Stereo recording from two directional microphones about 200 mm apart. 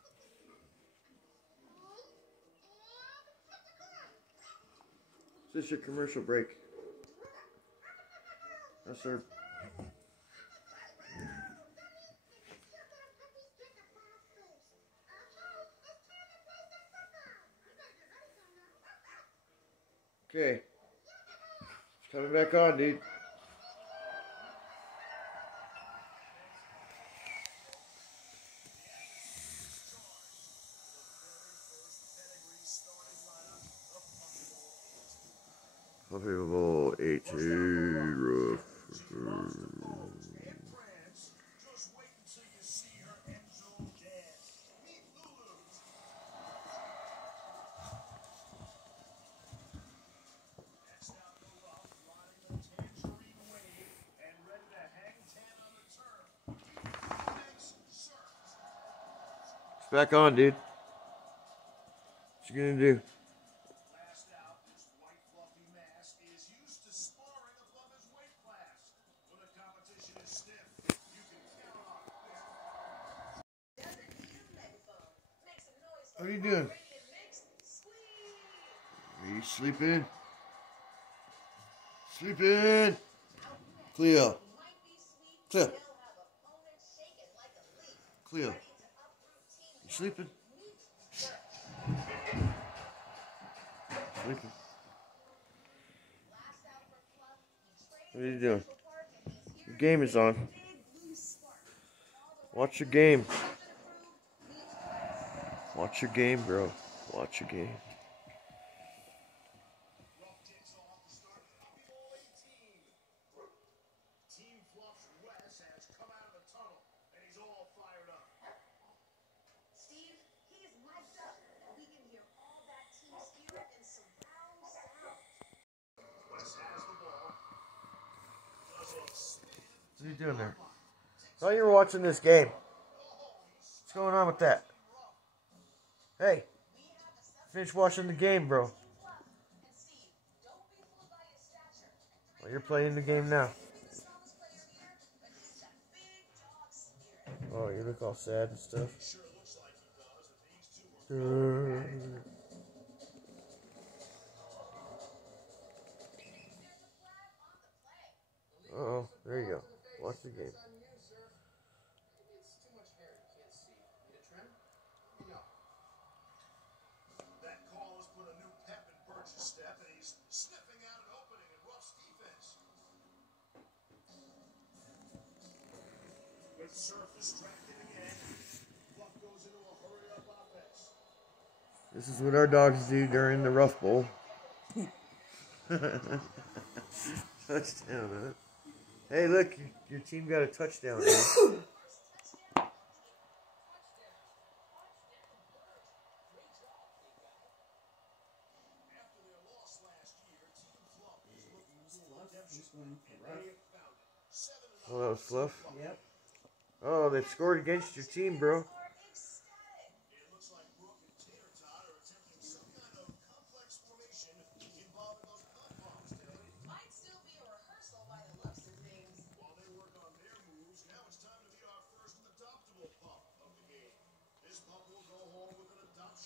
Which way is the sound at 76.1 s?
15° left (ahead or behind).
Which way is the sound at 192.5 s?
10° right (ahead or behind).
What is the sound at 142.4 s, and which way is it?
Speech, 25° right (ahead or behind).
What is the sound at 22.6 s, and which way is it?
Speech, 25° left (ahead or behind).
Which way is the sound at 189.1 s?
5° right (ahead or behind).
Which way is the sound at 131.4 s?
15° right (ahead or behind).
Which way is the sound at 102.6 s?
Centre (ahead or behind).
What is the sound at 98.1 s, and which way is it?
Speech, centre (ahead or behind).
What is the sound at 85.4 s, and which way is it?
A woman's voice, 20° left (ahead or behind).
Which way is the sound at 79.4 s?
20° left (ahead or behind).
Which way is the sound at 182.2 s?
10° left (ahead or behind).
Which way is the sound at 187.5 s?
Centre (ahead or behind).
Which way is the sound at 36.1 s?
5° left (ahead or behind).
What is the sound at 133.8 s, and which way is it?
Speech, 20° right (ahead or behind).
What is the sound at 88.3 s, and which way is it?
Speech, 10° left (ahead or behind).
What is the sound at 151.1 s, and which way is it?
Speech, 20° right (ahead or behind).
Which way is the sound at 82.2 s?
15° left (ahead or behind).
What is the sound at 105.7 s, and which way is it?
Speech, centre (ahead or behind).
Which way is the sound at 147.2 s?
20° right (ahead or behind).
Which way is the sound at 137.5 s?
15° right (ahead or behind).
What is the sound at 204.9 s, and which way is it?
Speech, 10° right (ahead or behind).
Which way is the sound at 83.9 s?
25° left (ahead or behind).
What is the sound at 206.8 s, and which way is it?
Speech, 15° right (ahead or behind).